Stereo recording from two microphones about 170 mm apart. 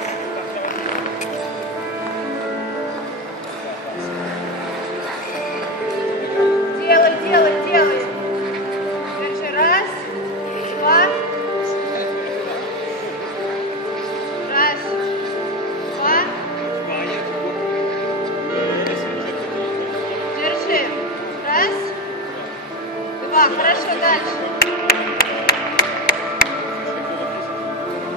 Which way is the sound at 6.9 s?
60° left (ahead or behind).